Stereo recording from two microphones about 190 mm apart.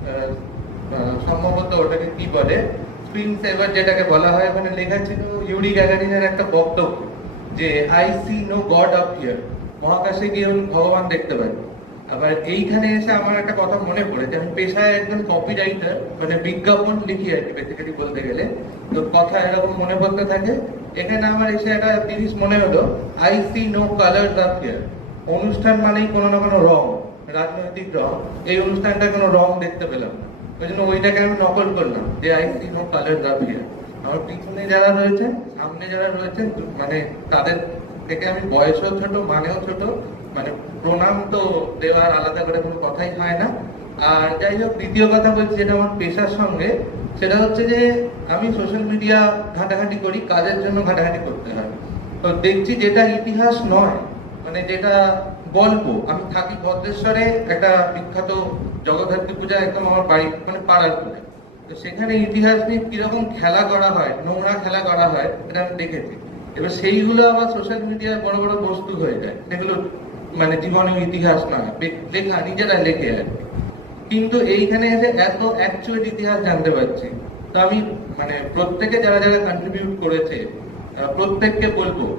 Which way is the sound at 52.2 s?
65° left (ahead or behind).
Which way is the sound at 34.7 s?
65° left (ahead or behind).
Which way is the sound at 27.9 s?
65° left (ahead or behind).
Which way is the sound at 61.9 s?
65° left (ahead or behind).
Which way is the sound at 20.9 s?
65° left (ahead or behind).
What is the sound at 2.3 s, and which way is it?
A man's voice, 65° left (ahead or behind).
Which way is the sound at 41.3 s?
65° left (ahead or behind).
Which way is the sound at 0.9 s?
65° left (ahead or behind).